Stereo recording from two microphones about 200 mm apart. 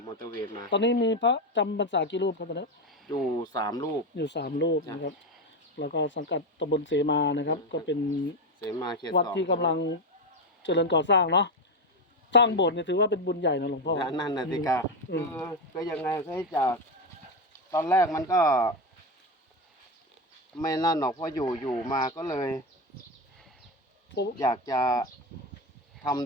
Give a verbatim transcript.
มอเตอร์เวย์มาตอนนี้มีพระจำพรรษากี่รูปครับตอนนี้อยู่สามรูปอยู่สามรูปนะครับแล้วก็สังกัดตำบลเสมานะครับก็เป็นเสมาเขตสองวัดที่กำลังเจริญก่อสร้างเนาะสร้างโบสถ์เนี่ยถือว่าเป็นบุญใหญ่นะหลวงพ่อนั่นนะสิกาก็ยังไงก็ให้จากตอนแรกมันก็ไม่น่าหนอกเพราะอยู่อยู่มาก็เลยอยากจะทำ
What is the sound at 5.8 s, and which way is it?
Speech, 60° left (ahead or behind).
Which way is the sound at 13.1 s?
55° left (ahead or behind).